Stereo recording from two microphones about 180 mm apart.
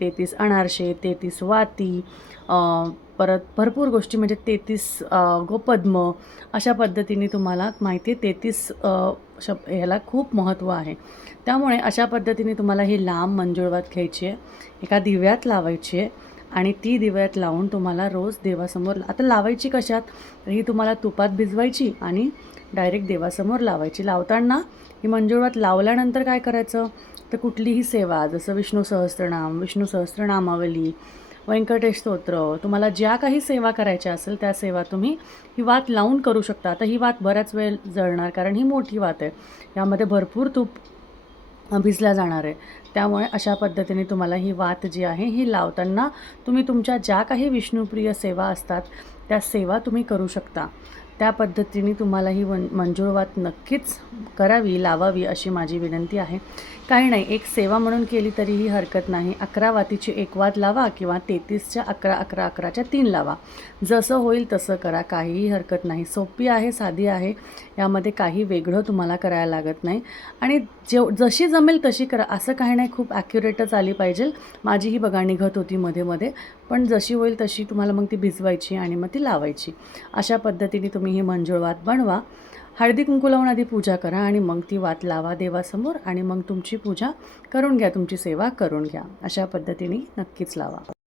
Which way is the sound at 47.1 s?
10° left (ahead or behind).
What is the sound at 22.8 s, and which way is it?
A woman's voice, 10° left (ahead or behind).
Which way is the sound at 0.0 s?
10° left (ahead or behind).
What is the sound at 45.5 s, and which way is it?
A woman's voice, 10° left (ahead or behind).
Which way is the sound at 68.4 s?
15° left (ahead or behind).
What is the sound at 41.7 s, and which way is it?
A woman's voice, 10° left (ahead or behind).